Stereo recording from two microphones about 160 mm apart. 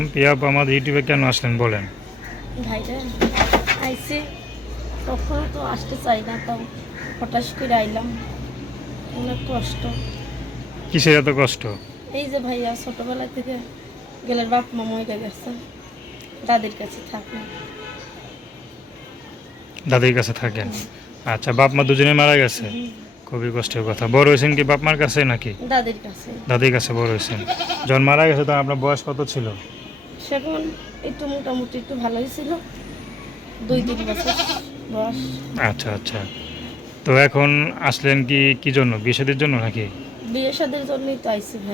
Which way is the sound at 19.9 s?
5° right (ahead or behind).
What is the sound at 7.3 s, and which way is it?
Speech, 40° right (ahead or behind).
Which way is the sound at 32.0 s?
40° right (ahead or behind).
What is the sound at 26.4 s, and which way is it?
Speech, centre (ahead or behind).